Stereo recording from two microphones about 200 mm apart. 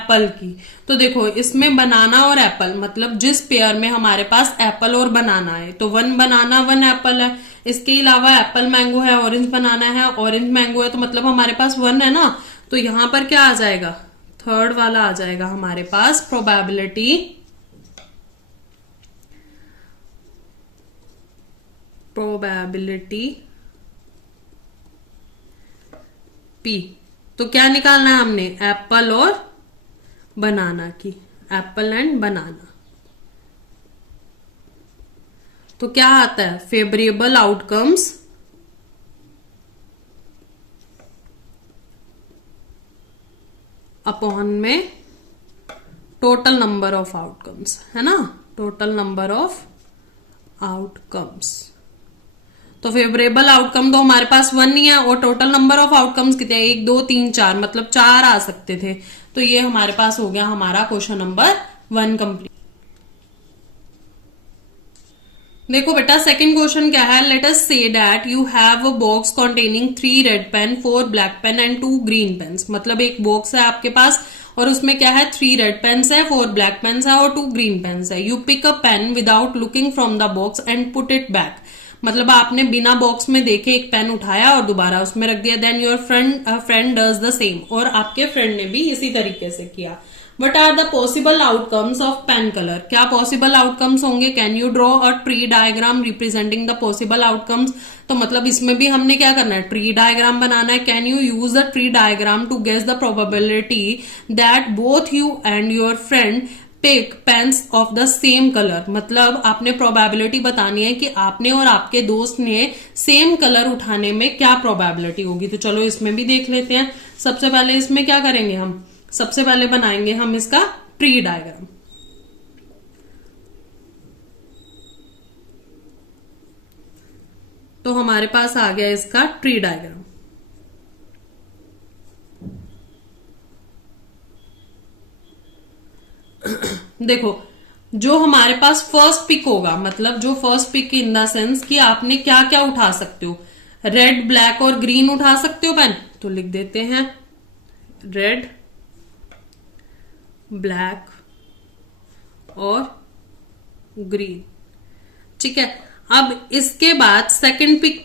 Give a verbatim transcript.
Apple की। तो देखो इसमें बनाना और एप्पल, मतलब जिस पेयर में हमारे पास एप्पल और बनाना है तो वन बनाना वन एप्पल है। इसके अलावा एप्पल मैंगो है, ऑरेंज बनाना है, ऑरेंज मैंगो है, तो मतलब हमारे पास वन है ना। तो यहां पर क्या आ जाएगा, थर्ड वाला आ जाएगा हमारे पास प्रोबेबिलिटी प्रोबेबिलिटी पी। तो क्या निकालना है हमने, एप्पल और बनाना की, एप्पल एंड बनाना। तो क्या आता है, फेवरेबल आउटकम्स अपॉन में टोटल नंबर ऑफ आउटकम्स, है ना, टोटल नंबर ऑफ आउटकम्स। तो फेवरेबल आउटकम तो हमारे पास वन ही है और टोटल नंबर ऑफ आउटकम्स कितने हैं, एक, दो, तीन, चार, मतलब चार आ सकते थे। तो ये हमारे पास हो गया हमारा क्वेश्चन नंबर वन कंप्लीट। देखो बेटा सेकंड क्वेश्चन क्या है, let us say that you have a box containing three red pen, four black pen and to green pens. मतलब एक बॉक्स है आपके पास और उसमें क्या है, थ्री रेड पेन्स है, फोर ब्लैक पेन्स है और टू ग्रीन पेन्स है। You pick a pen without looking from the box and put it back. मतलब आपने बिना बॉक्स में देखे एक पेन उठाया और दोबारा उसमें रख दिया। Then your friend friend does the same, और आपके फ्रेंड ने भी इसी तरीके से किया। What are the possible outcomes of pen colour. क्या पॉसिबल आउटकम्स होंगे, can you draw a tree diagram representing the possible outcomes. तो मतलब इसमें भी हमने क्या करना है, ट्री डायग्राम बनाना है। Can you use the tree diagram to guess the probability that both you and your friend pick pains of the same colour. मतलब आपने प्रोबेबिलिटी बतानी है कि आपने और आपके दोस्त ने सेम कलर उठाने में क्या प्रोबेबिलिटी होगी। तो चलो इसमें भी देख लेते हैं। सबसे पहले इसमें क्या करेंगे हम, सबसे पहले बनाएंगे हम इसका ट्री डायग्राम। तो हमारे पास आ गया इसका ट्री डायग्राम। देखो जो हमारे पास फर्स्ट पिक होगा, मतलब जो first pick in the sense कि आपने क्या क्या उठा सकते हो, रेड, ब्लैक और ग्रीन उठा सकते हो पेन। तो लिख देते हैं रेड, ब्लैक और ग्रीन, ठीक है। अब इसके बाद सेकंड पिक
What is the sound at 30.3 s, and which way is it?
A woman's voice, 55° left (ahead or behind).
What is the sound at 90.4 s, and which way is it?
Speech, 35° left (ahead or behind).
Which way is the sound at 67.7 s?
45° left (ahead or behind).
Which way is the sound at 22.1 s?
50° left (ahead or behind).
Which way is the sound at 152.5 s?
55° left (ahead or behind).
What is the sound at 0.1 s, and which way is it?
A woman's voice, 40° left (ahead or behind).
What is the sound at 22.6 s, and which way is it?
A woman's voice, 50° left (ahead or behind).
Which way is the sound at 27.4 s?
50° left (ahead or behind).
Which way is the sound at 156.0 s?
55° left (ahead or behind).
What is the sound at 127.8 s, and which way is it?
A woman's voice, 55° left (ahead or behind).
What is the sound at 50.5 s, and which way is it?
Speech, 50° left (ahead or behind).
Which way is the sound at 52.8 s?
50° left (ahead or behind).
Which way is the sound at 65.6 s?
45° left (ahead or behind).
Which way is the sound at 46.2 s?
50° left (ahead or behind).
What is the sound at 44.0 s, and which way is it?
A woman's voice, 55° left (ahead or behind).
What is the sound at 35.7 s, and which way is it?
A woman's voice, 50° left (ahead or behind).